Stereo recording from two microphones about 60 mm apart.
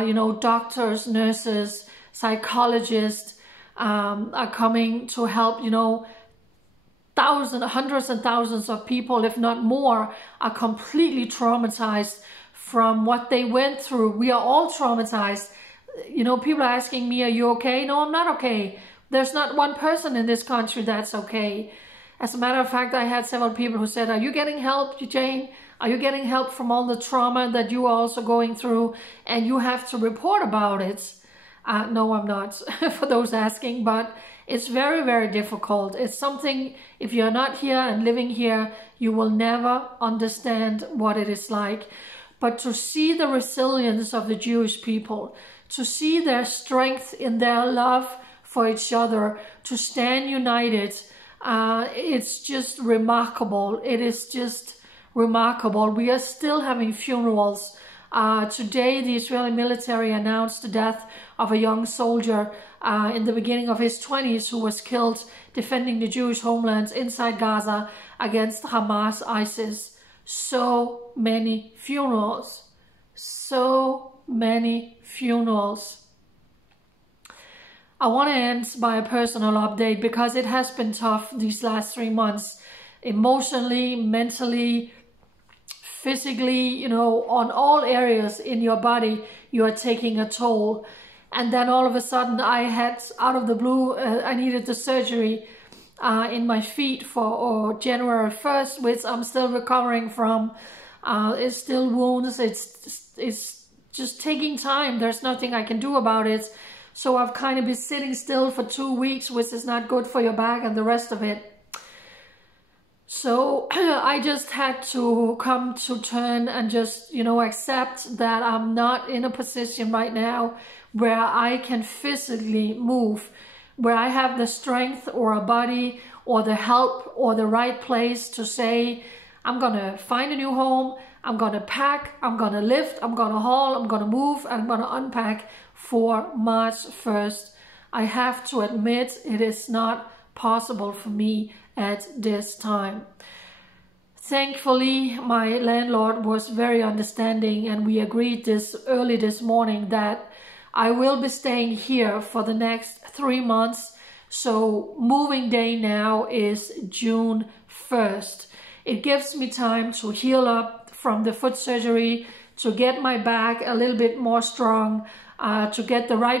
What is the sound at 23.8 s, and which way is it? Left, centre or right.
Speech, right.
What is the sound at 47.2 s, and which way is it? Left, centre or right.
Speech, right.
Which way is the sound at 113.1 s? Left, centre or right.
Right.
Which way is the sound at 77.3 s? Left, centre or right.
Right.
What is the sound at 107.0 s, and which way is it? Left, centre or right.
A woman's voice, right.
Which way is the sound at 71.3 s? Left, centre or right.
Right.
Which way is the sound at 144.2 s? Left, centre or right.
Right.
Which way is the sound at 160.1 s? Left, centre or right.
Right.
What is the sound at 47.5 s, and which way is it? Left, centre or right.
Speech, right.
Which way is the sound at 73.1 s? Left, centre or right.
Right.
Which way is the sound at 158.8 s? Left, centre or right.
Right.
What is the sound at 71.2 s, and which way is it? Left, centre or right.
A woman's voice, right.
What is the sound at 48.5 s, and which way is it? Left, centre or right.
A woman's voice, right.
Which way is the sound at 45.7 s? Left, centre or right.
Right.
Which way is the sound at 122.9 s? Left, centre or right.
Right.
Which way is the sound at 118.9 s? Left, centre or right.
Right.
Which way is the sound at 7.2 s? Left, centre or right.
Right.